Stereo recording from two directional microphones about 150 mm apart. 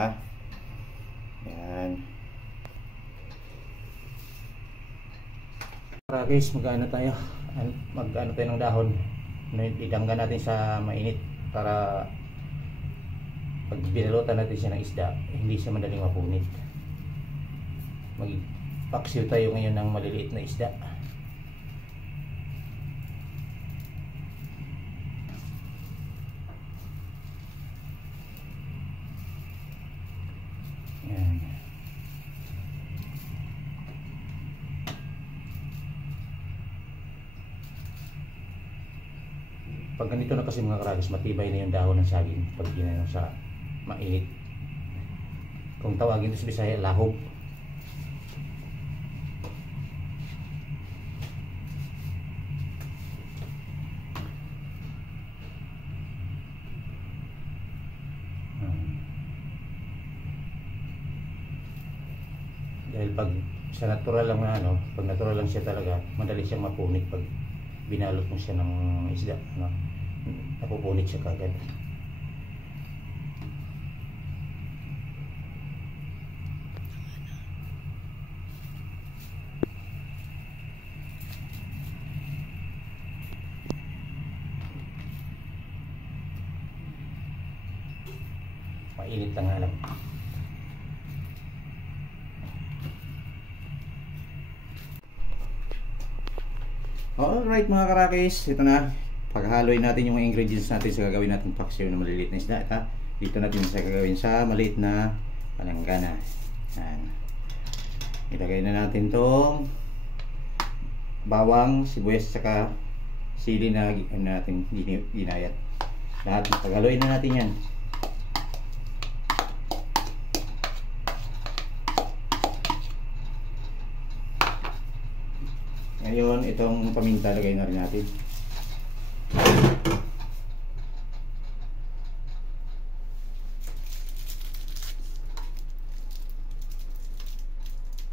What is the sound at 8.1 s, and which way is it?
Speech, 15° right (ahead or behind).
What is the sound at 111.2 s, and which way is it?
Speech, 75° left (ahead or behind).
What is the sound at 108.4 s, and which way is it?
Speech, 85° left.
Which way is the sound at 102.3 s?
90° left.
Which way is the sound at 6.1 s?
20° right (ahead or behind).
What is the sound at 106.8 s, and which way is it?
Speech, 90° left.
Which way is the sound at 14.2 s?
10° right (ahead or behind).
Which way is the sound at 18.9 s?
10° right (ahead or behind).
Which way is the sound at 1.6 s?
10° left (ahead or behind).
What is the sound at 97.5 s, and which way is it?
Speech, 85° left.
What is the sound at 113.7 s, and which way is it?
Speech, 80° left.